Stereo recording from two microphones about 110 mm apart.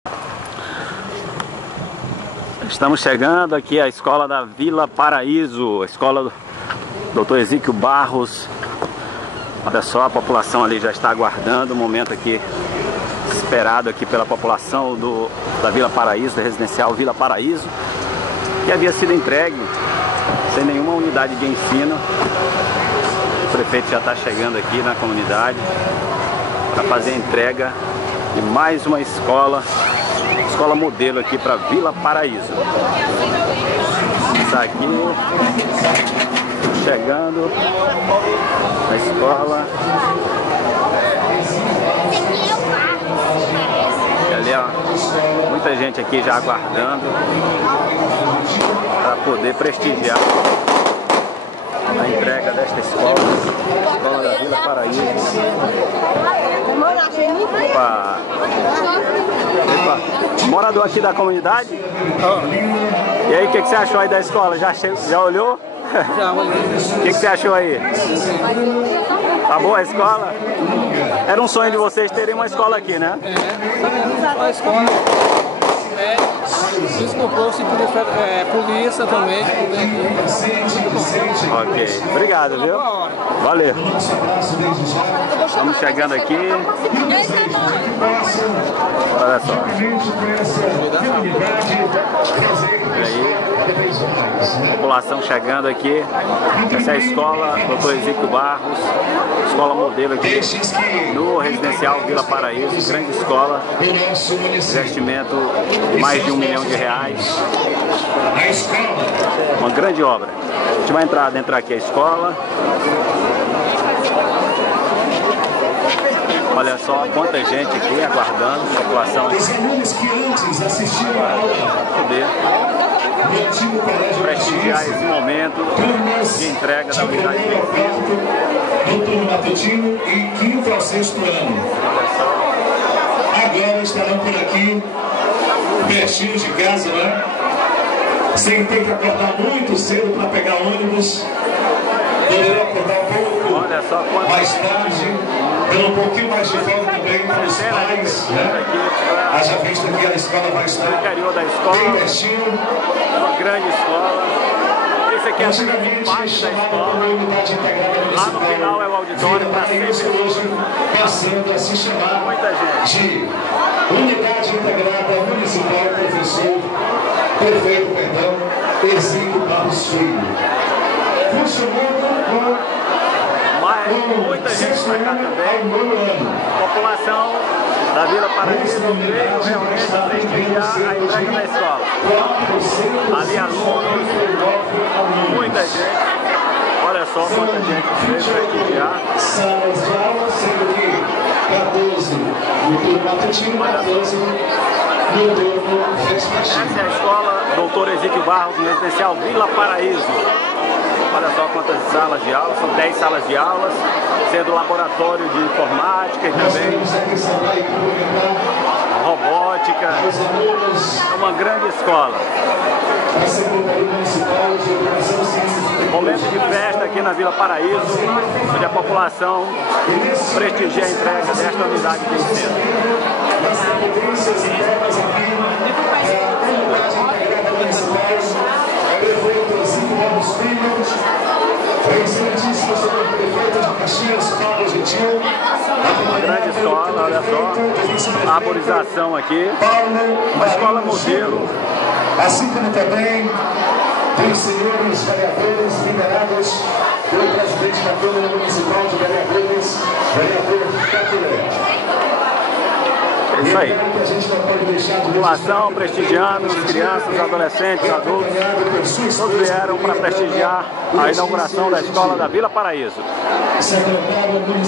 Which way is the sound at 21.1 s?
25° left (ahead or behind).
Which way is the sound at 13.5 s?
25° left (ahead or behind).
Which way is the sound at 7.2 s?
20° left (ahead or behind).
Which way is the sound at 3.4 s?
10° right (ahead or behind).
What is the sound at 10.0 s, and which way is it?
Speech, 5° left (ahead or behind).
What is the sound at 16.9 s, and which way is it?
Speech, 35° left (ahead or behind).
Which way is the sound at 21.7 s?
35° left (ahead or behind).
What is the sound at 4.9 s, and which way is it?
Speech, 25° left (ahead or behind).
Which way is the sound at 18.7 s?
20° left (ahead or behind).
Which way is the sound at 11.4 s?
30° left (ahead or behind).